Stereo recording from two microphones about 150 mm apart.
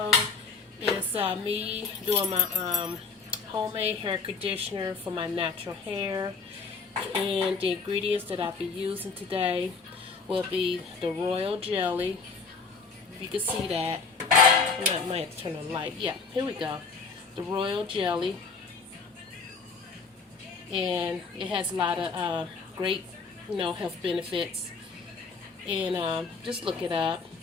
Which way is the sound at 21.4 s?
35° right (ahead or behind).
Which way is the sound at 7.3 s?
35° right (ahead or behind).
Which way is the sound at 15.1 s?
40° right (ahead or behind).